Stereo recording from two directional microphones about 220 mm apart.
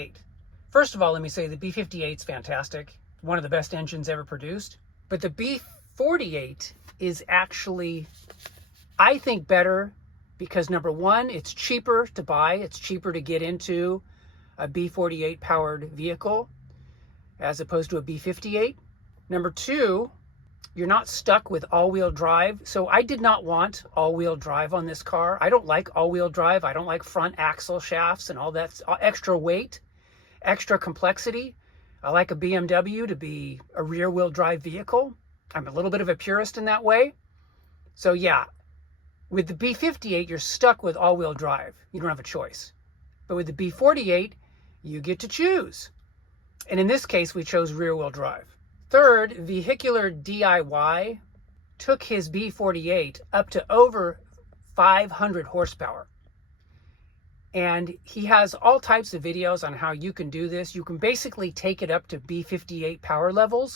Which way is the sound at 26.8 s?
15° right (ahead or behind).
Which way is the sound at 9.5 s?
15° right (ahead or behind).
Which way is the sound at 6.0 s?
Centre (ahead or behind).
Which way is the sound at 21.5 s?
15° right (ahead or behind).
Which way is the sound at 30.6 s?
15° right (ahead or behind).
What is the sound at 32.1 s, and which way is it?
Speech, 10° right (ahead or behind).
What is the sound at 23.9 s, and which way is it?
Speech, 15° right (ahead or behind).